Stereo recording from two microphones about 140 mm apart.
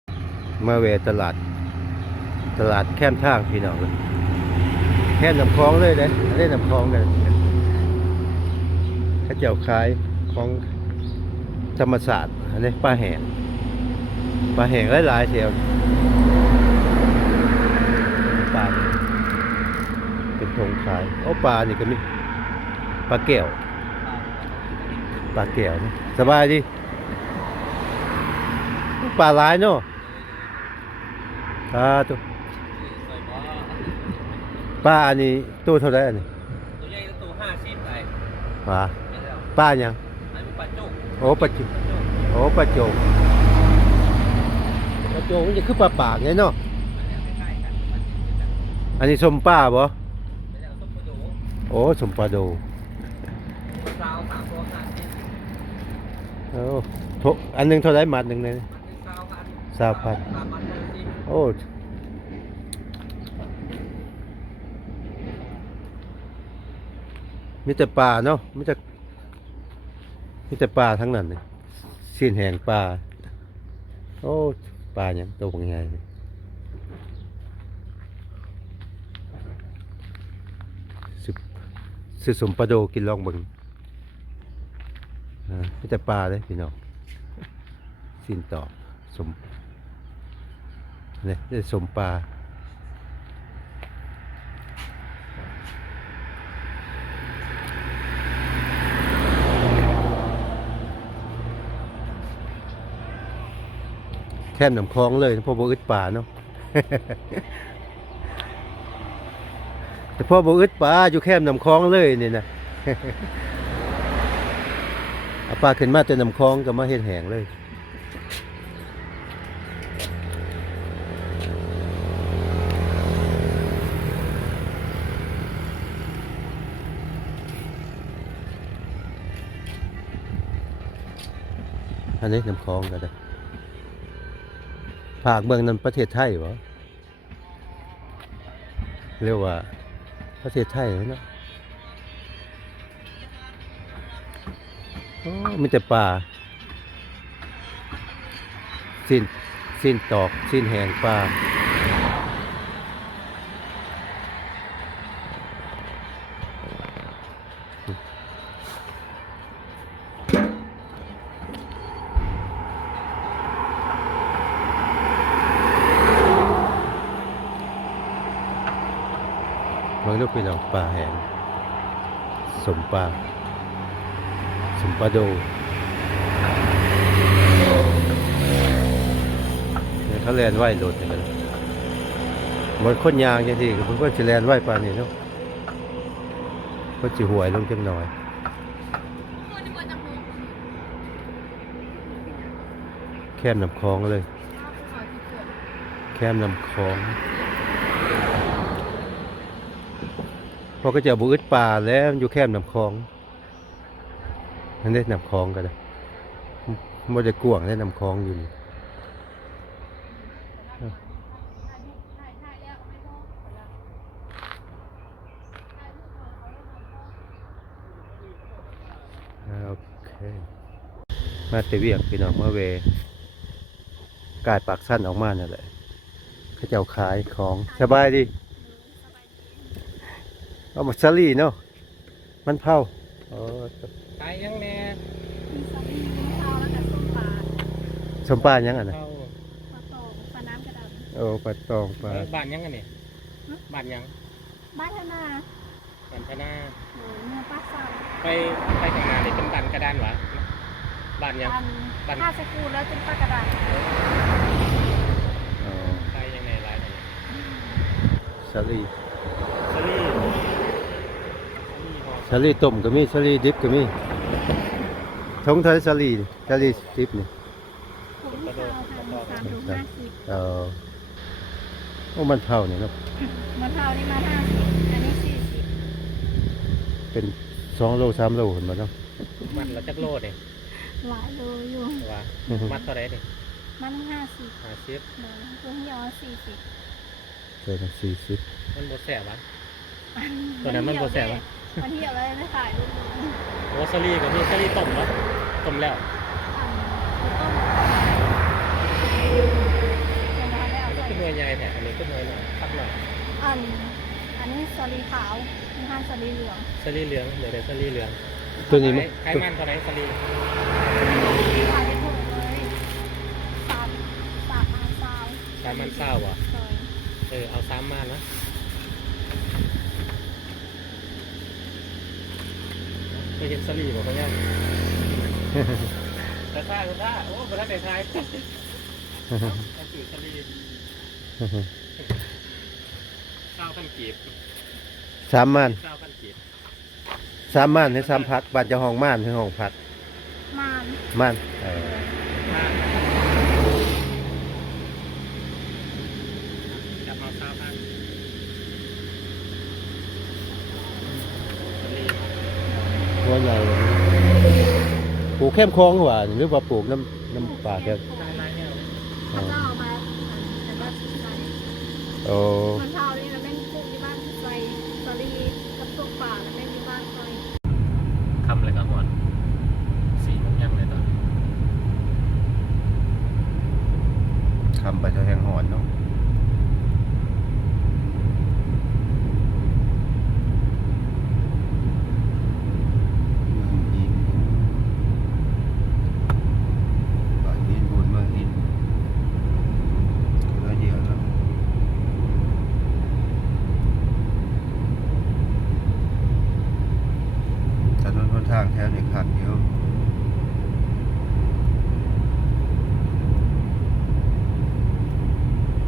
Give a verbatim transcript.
มาแวะตลาดตลาดแคมทางพี่น้องเลยแค่น้ำคลองเลยเด้เล่นน้ำคลองกันข้าเจ้าขายของธรรมศาสตร์อันนี้ปลาแห้งปลาแห้งหลายๆเที่ยวปลาเป็นธงขายโอ้ปลานี่ก็มีปลาแก้วปลาแก้วนะสบายดีปลาหลายเนาะปลาตัวปลาอันนี้ตัวเท่าไหร่อันนี้ตัวใหญ่ตัวห้าสิบไปปลาปลาอย่างปลาโจกโอ้ปลาโจกโอ้ปลาโจกปลาโจกมันจะคือปลาปากไงเนาะอันนี้สมปลาบ่โอ้สมปลาโดโอ้อันนึงเท่าไหร่มัดหนึ่งเลยสามพันโอ้มีแต่ปลาเนาะมีแต่มีแต่ปลาทั้งนั้นเลยสิ้นแห่งปลาโอ้ปลาเนี่ยตัวเป็นไงสิบสิสมปลาโดกินลองบึงมีแต่ปลาเลยพี่น้องสิ้นต่อสมเนี่ยได้สมปลาแค่น้ำคลองเลยพ่อบ่อึดปลาเนาะ แต่พ่อบ่อึดปลาอยู่แค่น้ำคลองเลยนี่นะ เอาปลาขึ้นมาแต่น้ำคลองก็มาเฮ็ดแห้งเลยอันนี้น้ำคลองก็ได้ภาคเมืองนั้นประเทศไทยวะเรียกว่าประเทศไทยเนาะโอ้มีแต่ปลาสิ้นสิ้นตอกสิ้นแหงปลามันก็เป็นปลาแห้งสมปลาสมปลาโดเนี่ยเขาแลนไหวโดดอย่างนั้นมันข้นยางอย่างที่ผมก็จะแลนไหวปลานี่เนาะก็จะห่วยลงจังหน่อยแคมน้ำคลองเลยแคมน้ำคลองพอก็จะบุอึดป่าแล้วอยู่แคมน้ำคลอง นั่นได้นำคลองกันเลยมันจะกวางได้นำคลองอยู่โอเคมาเตเวียกพี่น้องมาเวกายปากสั้นออกมาเนี่ยแหละเขาเจ้าขายของสบายดีเอามาซาลี่เนาะมันเผาขายยังแน่มีซาลี่มันเผาแล้วก็ส้มปลาส้มปลายังอ่ะนะปลาตองปลาน้ำกระดำโอ้ปลาตองปลาบ้านยังกันนี่บ้านยังบ้านธนาบ้านธนาเมืองปากซอยไปไปทำงานได้เป็นบ้านกระดานหรอบ้านยังบ้านท่าสกูแล้วเป็นปลากระดานไปยังไงร้านเนี่ยซาลี่ซาลี่ซาลี่ต้มก็มีซาลี่ดิบก็มีท้องไทยซาลี่ซาลี่ดิบนี่ผมมีข้าวค่ะมีสามถุงห้าสิบเออโอ้มันเผาเนี่ยเนาะมันเผานี่มาห้าสิบอันนี้สี่สิบเป็นสองโลสามโลเห็นไหมเนาะมันละจักโลเนี่ยหลายโลอยู่ว่ามัดเท่าไรเนี่ยมันห้าสิบห้าสิบตัวนี้เอาสี่สิบตัวนั้นสี่สิบมันโบแสบวะตัวนั้นมันโบแสบวะมันเหี่ยวเลยไม่ขายลูกโอ้ซาลี่กับมีซาลี่ต้มวะต้มแล้วต้มขึ้นเนื้อใหญ่แถมอันนี้ขึ้นเนื้อหน่อยทับหน่อยอันอันนี้ซาลี่ขาวนี่ห้ามซาลี่เหลืองซาลี่เหลืองเดี๋ยวเดี๋ยวซาลี่เหลืองตัวนี้มั้ยไขมันเท่าไหร่ซาลี่ขายไปถูกเลยสามสามมันเศร้าสามมันเศร้าอ่ะเออเอาสามมันนะไปเห็นซาลี่บอกเขาเนี่ยแต่ซ่าแต่ซ่าโอ้ประเทศไทยเอาสื่อซาลี่เศร้าพันกีบสามมันเศร้าพันกีบสามม่านให้สามพัดบาดจะห้องม่านให้ห้องพัดม่านม่านเออม่านจับเอาสามพันตัวใหญ่ปลูกเข้มคลองหวานหรือว่าปลูกน้ำน้ำป่าแค่โอ้มันเท่านี้แล้วแม่งปลูกที่บ้านใส่สาลีกับต้นป่าแล้วแม่งที่บ้านใส่ทำเลยครับหมดสี่โมงยังเลยตอนทำไปจะแห้งหอนเนาะทางแถวนี้ขัดเยอะ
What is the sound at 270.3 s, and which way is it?
Speech, 25° left (ahead or behind).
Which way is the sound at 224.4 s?
15° left (ahead or behind).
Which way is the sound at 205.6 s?
70° left (ahead or behind).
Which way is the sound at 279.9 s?
70° left (ahead or behind).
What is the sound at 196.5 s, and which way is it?
Speech, 90° right.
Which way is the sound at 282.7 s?
85° left.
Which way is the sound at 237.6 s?
45° left (ahead or behind).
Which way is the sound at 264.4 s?
90° left.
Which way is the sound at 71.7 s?
15° left (ahead or behind).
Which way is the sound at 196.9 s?
90° right.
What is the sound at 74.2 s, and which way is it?
Speech, 5° left (ahead or behind).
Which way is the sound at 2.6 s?
15° left (ahead or behind).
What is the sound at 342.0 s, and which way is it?
Vehicle, 75° right (ahead or behind).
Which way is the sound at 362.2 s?
Centre (ahead or behind).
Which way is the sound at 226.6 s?
30° left (ahead or behind).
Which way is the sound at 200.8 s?
5° left (ahead or behind).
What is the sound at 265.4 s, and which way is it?
Speech, 20° left (ahead or behind).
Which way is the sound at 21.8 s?
65° right (ahead or behind).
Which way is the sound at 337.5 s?
15° left (ahead or behind).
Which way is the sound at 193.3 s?
10° left (ahead or behind).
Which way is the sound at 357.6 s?
Centre (ahead or behind).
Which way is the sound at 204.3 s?
75° left (ahead or behind).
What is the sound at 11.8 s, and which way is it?
Speech, centre (ahead or behind).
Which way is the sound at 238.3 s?
20° left (ahead or behind).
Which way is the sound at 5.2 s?
15° left (ahead or behind).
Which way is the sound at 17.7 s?
85° right.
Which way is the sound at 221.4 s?
5° left (ahead or behind).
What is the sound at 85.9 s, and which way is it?
Speech, 15° left (ahead or behind).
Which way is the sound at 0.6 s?
15° left (ahead or behind).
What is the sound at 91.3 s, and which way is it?
Speech, 10° left (ahead or behind).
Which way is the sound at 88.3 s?
10° left (ahead or behind).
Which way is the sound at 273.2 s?
60° right (ahead or behind).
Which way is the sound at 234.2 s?
90° left.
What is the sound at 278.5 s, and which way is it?
Speech, 10° left (ahead or behind).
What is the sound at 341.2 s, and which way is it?
Speech, 20° left (ahead or behind).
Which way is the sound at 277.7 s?
35° left (ahead or behind).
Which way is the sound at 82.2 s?
15° left (ahead or behind).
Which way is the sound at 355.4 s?
35° left (ahead or behind).